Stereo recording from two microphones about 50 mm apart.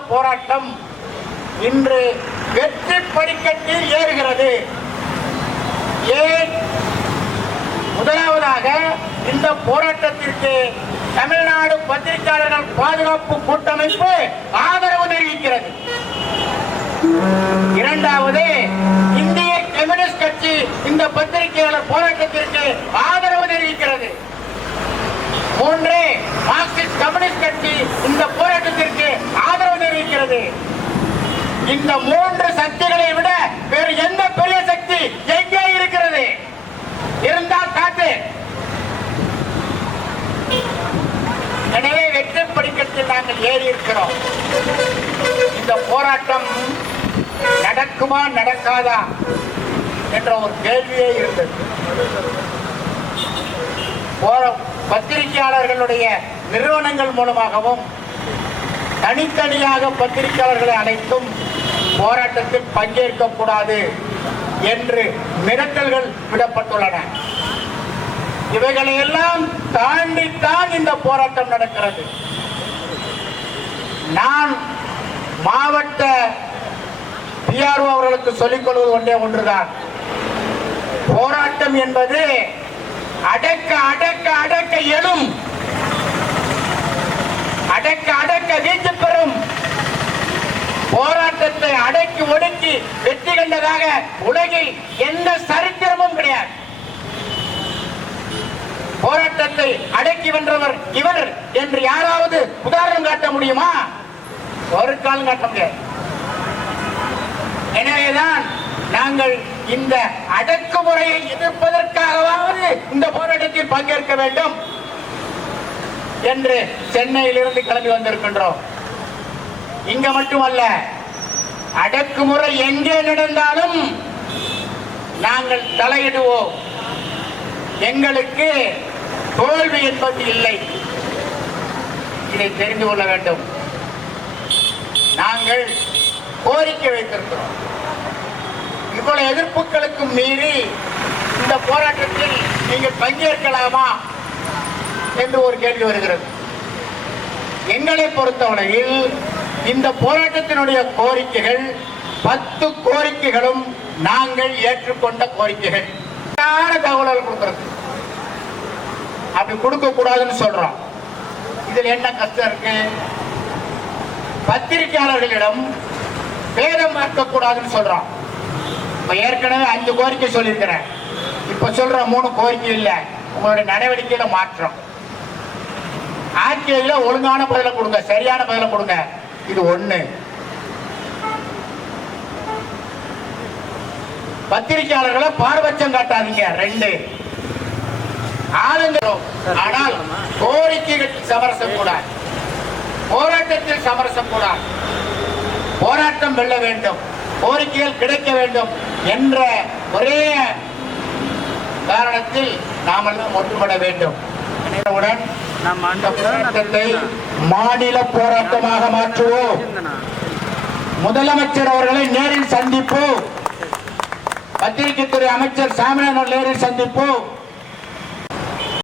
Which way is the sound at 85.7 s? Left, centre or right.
Centre.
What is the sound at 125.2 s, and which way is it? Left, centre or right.
A man's voice, centre.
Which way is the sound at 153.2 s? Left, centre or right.
Centre.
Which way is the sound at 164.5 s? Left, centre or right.
Centre.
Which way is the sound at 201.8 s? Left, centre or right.
Centre.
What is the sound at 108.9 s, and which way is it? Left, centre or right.
A man's voice, centre.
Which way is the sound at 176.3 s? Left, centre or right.
Centre.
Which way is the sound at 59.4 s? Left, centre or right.
Centre.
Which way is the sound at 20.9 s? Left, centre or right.
Centre.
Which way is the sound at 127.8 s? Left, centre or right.
Centre.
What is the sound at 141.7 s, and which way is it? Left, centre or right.
Speech, centre.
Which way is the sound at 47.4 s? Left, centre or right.
Centre.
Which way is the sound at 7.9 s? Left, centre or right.
Centre.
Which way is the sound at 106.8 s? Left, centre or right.
Centre.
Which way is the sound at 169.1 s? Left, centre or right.
Centre.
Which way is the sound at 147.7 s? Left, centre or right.
Centre.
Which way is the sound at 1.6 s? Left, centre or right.
Centre.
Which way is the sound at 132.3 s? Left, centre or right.
Centre.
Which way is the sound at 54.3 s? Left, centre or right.
Centre.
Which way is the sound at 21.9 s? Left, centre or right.
Centre.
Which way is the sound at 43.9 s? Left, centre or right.
Centre.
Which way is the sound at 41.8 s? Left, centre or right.
Centre.